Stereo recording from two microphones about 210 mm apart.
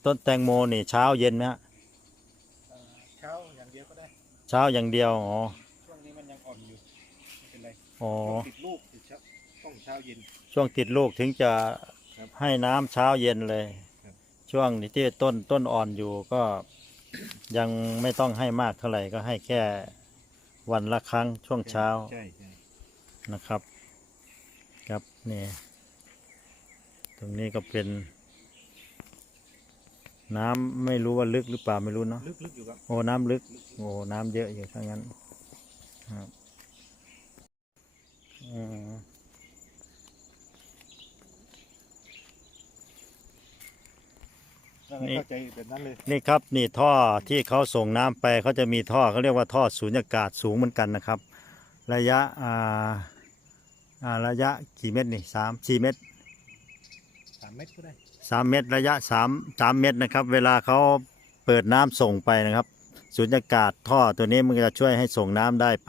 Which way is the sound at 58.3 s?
10° left (ahead or behind).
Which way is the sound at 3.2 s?
15° right (ahead or behind).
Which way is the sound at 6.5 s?
35° right (ahead or behind).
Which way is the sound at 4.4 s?
Centre (ahead or behind).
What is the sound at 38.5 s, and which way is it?
Speech, centre (ahead or behind).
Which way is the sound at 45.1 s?
35° left (ahead or behind).